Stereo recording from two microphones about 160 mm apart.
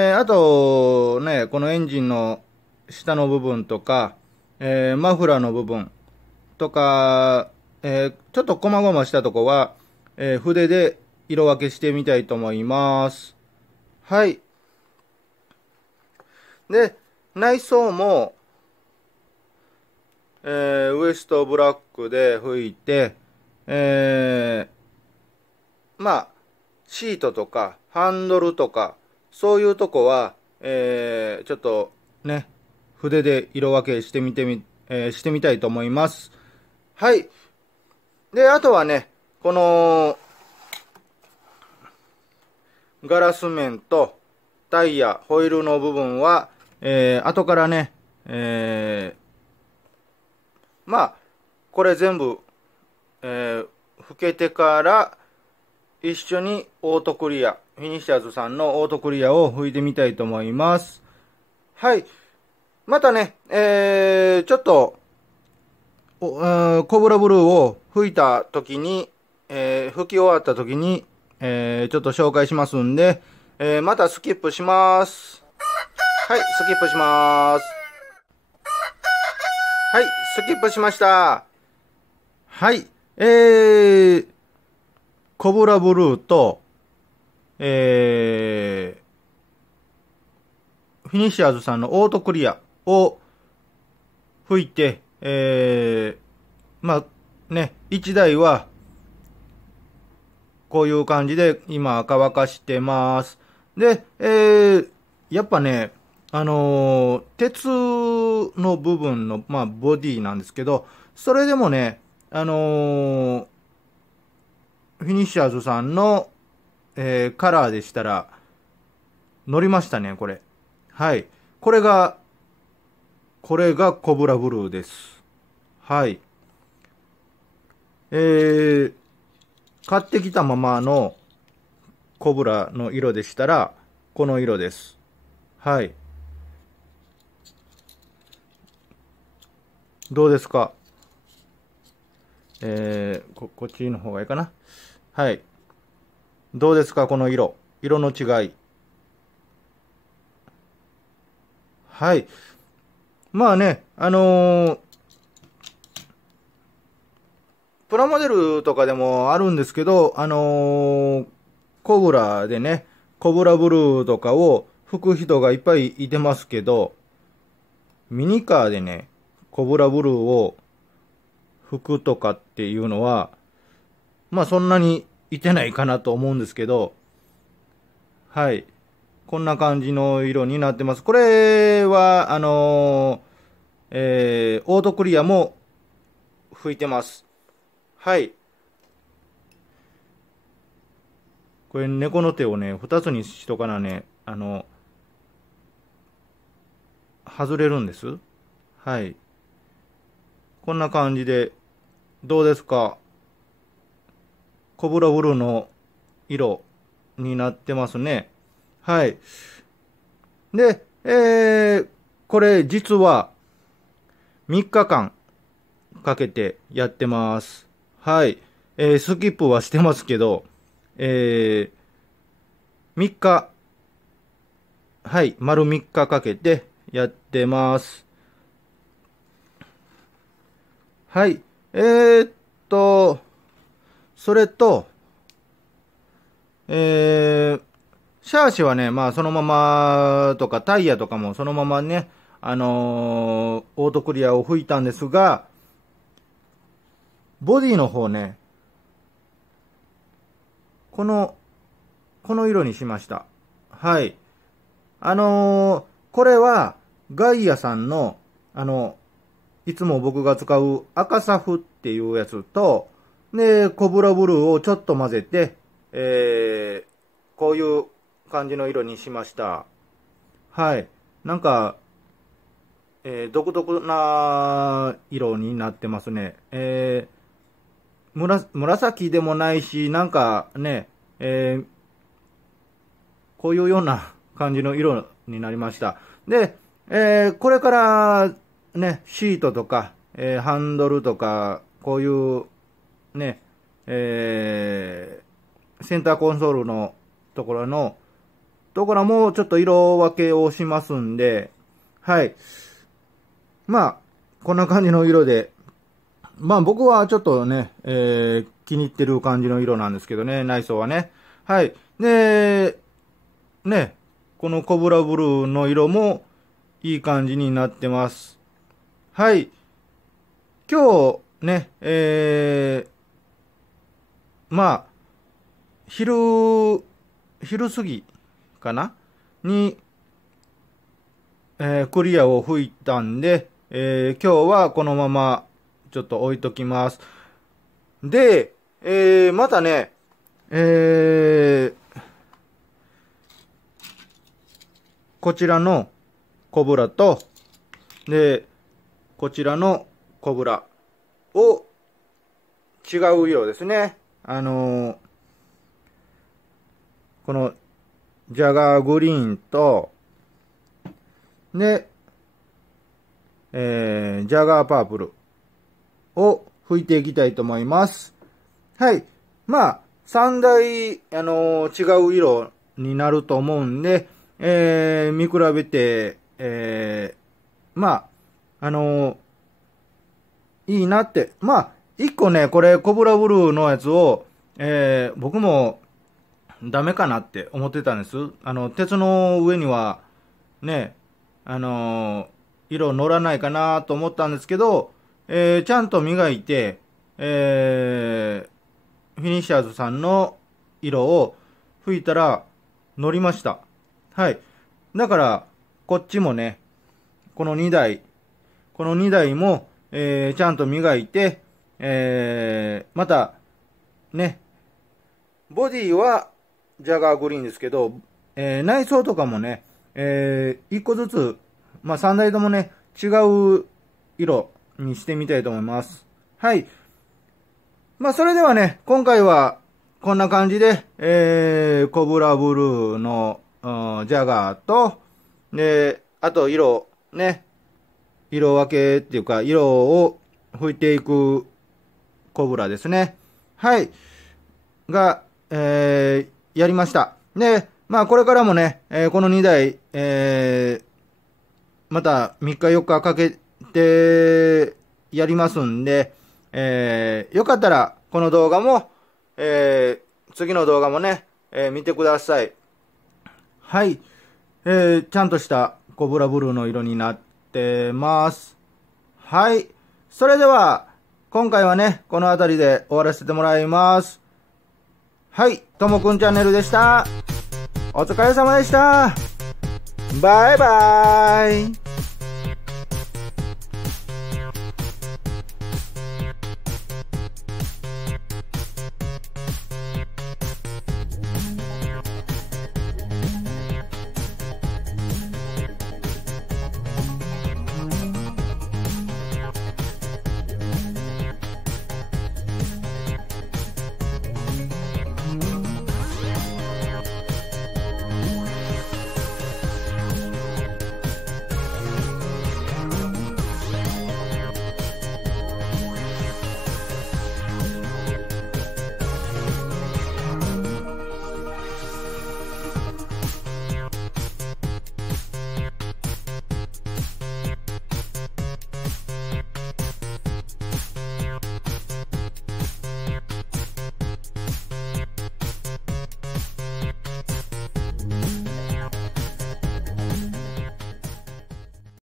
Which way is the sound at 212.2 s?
5° right (ahead or behind).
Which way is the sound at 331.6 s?
Centre (ahead or behind).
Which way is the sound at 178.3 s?
5° left (ahead or behind).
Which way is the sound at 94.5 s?
Centre (ahead or behind).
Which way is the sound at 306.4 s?
25° right (ahead or behind).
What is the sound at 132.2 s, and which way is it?
Speech, 10° left (ahead or behind).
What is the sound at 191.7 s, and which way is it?
Speech, centre (ahead or behind).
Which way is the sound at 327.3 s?
Centre (ahead or behind).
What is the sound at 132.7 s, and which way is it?
Speech, centre (ahead or behind).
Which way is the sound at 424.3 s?
15° right (ahead or behind).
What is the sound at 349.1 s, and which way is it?
Speech, centre (ahead or behind).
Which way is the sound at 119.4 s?
5° left (ahead or behind).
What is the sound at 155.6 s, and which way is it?
Scissors, 25° left (ahead or behind).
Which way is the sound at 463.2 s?
10° left (ahead or behind).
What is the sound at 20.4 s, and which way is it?
Speech, centre (ahead or behind).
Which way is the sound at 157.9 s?
Centre (ahead or behind).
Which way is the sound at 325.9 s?
Centre (ahead or behind).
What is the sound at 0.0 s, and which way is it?
Speech, centre (ahead or behind).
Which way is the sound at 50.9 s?
5° right (ahead or behind).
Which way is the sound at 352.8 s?
5° right (ahead or behind).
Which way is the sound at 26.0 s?
Centre (ahead or behind).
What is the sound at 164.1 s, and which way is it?
Speech, 15° left (ahead or behind).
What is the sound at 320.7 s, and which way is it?
Speech, 5° right (ahead or behind).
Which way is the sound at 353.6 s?
15° right (ahead or behind).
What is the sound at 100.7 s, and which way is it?
Speech, centre (ahead or behind).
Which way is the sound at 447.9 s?
Centre (ahead or behind).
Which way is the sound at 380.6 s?
15° right (ahead or behind).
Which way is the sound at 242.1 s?
10° right (ahead or behind).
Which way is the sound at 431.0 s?
15° left (ahead or behind).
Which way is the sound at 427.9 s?
10° right (ahead or behind).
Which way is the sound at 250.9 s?
15° right (ahead or behind).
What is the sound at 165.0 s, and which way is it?
Speech, 15° left (ahead or behind).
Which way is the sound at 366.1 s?
20° right (ahead or behind).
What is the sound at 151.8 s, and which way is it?
Speech, centre (ahead or behind).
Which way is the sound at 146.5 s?
Centre (ahead or behind).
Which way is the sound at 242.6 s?
15° right (ahead or behind).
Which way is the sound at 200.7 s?
Centre (ahead or behind).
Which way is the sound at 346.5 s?
Centre (ahead or behind).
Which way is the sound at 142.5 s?
Centre (ahead or behind).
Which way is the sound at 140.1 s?
Centre (ahead or behind).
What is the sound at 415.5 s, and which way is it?
A man's voice, 10° right (ahead or behind).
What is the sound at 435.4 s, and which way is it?
A man's voice, 5° left (ahead or behind).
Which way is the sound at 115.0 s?
5° left (ahead or behind).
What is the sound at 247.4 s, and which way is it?
Speech, 25° right (ahead or behind).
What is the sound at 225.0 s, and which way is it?
Speech, centre (ahead or behind).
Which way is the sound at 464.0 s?
15° left (ahead or behind).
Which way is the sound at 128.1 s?
15° left (ahead or behind).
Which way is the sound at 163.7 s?
5° left (ahead or behind).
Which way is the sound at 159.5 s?
15° left (ahead or behind).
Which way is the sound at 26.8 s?
Centre (ahead or behind).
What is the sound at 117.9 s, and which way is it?
Speech, 5° left (ahead or behind).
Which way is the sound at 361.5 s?
25° right (ahead or behind).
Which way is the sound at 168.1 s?
15° left (ahead or behind).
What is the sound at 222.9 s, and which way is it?
Speech, centre (ahead or behind).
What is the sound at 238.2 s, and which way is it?
Speech, centre (ahead or behind).